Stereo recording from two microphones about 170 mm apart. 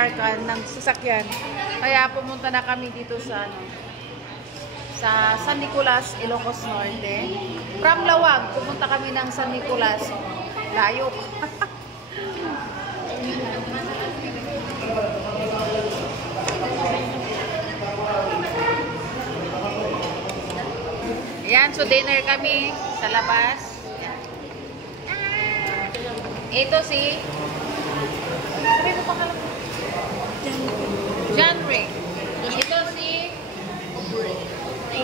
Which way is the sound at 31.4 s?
30° right (ahead or behind).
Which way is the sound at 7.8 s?
25° right (ahead or behind).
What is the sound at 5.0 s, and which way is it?
A woman's voice, 25° right (ahead or behind).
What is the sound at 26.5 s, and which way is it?
Speech, 15° right (ahead or behind).